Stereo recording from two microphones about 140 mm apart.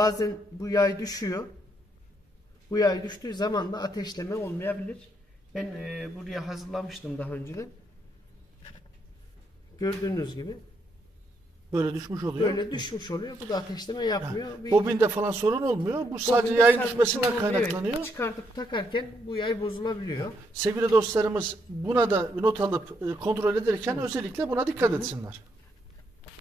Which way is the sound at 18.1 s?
20° left (ahead or behind).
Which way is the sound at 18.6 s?
35° left (ahead or behind).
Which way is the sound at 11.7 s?
20° right (ahead or behind).